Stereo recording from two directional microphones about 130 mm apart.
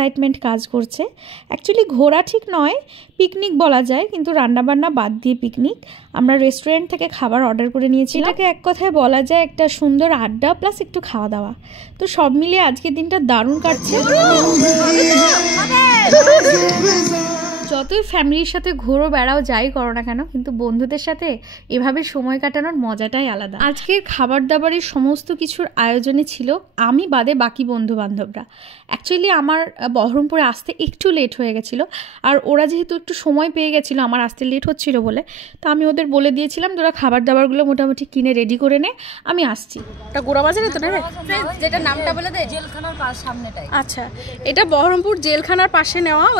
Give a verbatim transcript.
Excitement কাজ করছে। Actually ঘোরা ঠিক নয়, পিকনিক বলা যায়, কিন্তু রান্নাবান্না বাদ দিয়ে পিকনিক। আমরা রেস্টুরেন্ট থেকে খাবার অর্ডার করে নিয়েছি, এটাকে এক কথায় বলা যায় একটা সুন্দর আড্ডা প্লাস একটু খাওয়া দাওয়া। তো সব মিলিয়ে আজকের দিনটা দারুণ কাটছে। যতই ফ্যামিলির সাথে ঘোরো বেড়াও যাই করো না কেন, কিন্তু বন্ধুদের সাথে এভাবে সময় কাটানোর মজাটাই আলাদা। আজকের খাবার দাবারের সমস্ত কিছুর আয়োজনে ছিল আমি বাদে বাকি বন্ধু বান্ধবরা। অ্যাকচুয়ালি আমার বহরমপুরে আসতে একটু লেট হয়ে গেছিলো, আর ওরা যেহেতু একটু সময় পেয়ে গেছিলো আমার আসতে লেট হচ্ছিল বলে, তো আমি ওদের বলে দিয়েছিলাম তোরা খাবার দাবারগুলো মোটামুটি কিনে রেডি করে নে, আমি আসছি। এটা গোড়া বাজারে তো নেবে, যেটা নামটা বলে দে, জেলখানার সামনেটাই। আচ্ছা, এটা বহরমপুর জেলখানার পাশে নেওয়া।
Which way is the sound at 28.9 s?
45° right (ahead or behind).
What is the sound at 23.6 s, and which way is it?
Speech, 70° right (ahead or behind).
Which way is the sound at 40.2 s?
20° left (ahead or behind).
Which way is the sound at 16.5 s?
10° right (ahead or behind).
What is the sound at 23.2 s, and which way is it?
Speech, 50° right (ahead or behind).